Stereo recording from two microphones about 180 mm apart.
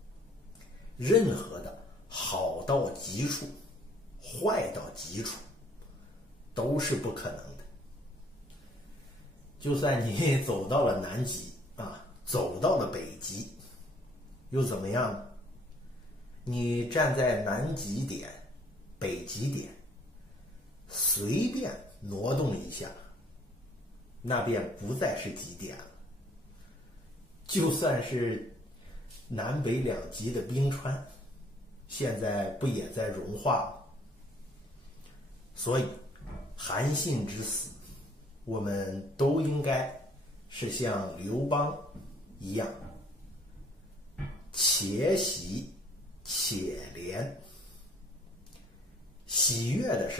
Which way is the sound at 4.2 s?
Centre (ahead or behind).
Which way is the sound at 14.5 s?
25° left (ahead or behind).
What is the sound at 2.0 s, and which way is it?
Speech, 25° left (ahead or behind).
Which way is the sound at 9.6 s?
25° left (ahead or behind).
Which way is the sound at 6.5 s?
25° left (ahead or behind).